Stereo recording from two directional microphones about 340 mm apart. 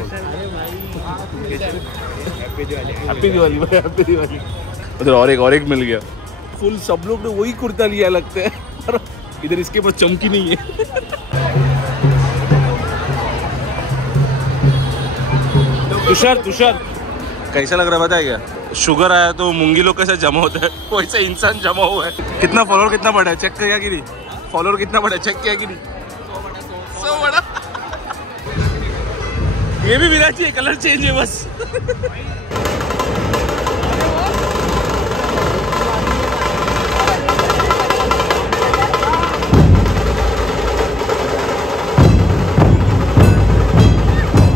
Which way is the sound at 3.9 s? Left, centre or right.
Left.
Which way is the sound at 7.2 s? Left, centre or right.
Centre.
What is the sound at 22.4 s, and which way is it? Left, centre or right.
A man's voice, centre.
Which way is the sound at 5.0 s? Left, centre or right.
Centre.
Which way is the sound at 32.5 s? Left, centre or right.
Centre.